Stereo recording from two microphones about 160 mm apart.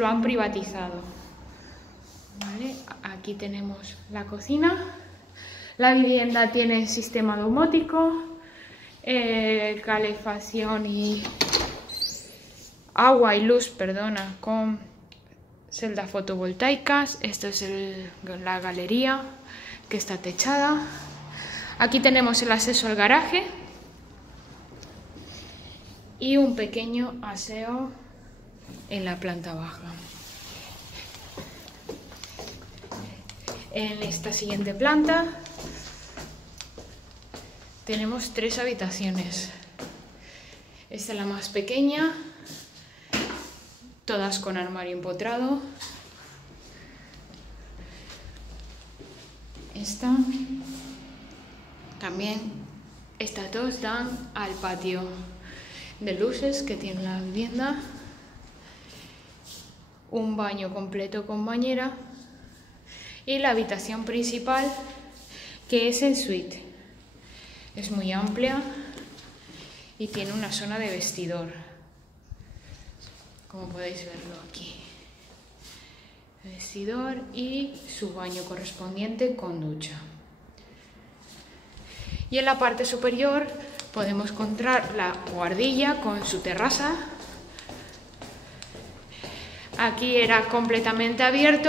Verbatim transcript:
Lo han privatizado. Vale, aquí tenemos la cocina. La vivienda tiene sistema domótico, eh, calefacción y agua y luz, perdona, con celdas fotovoltaicas. Esto es el, la galería que está techada. Aquí tenemos el acceso al garaje y un pequeño aseo en la planta baja. En esta siguiente planta tenemos tres habitaciones. Esta es la más pequeña, todas con armario empotrado. Esta también, estas dos dan al patio de luces que tiene la vivienda. Un baño completo con bañera y la habitación principal, que es en suite. Es muy amplia y tiene una zona de vestidor, como podéis verlo aquí. Vestidor y su baño correspondiente con ducha. Y en la parte superior podemos encontrar la guardilla con su terraza. Aquí era completamente abierto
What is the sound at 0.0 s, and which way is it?
A woman's voice, centre (ahead or behind).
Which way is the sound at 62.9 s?
10° left (ahead or behind).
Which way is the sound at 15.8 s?
5° left (ahead or behind).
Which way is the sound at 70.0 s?
Centre (ahead or behind).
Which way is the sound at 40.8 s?
Centre (ahead or behind).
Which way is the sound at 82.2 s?
5° right (ahead or behind).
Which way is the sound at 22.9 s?
5° left (ahead or behind).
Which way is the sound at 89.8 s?
10° left (ahead or behind).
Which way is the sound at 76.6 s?
5° left (ahead or behind).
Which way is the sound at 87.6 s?
5° left (ahead or behind).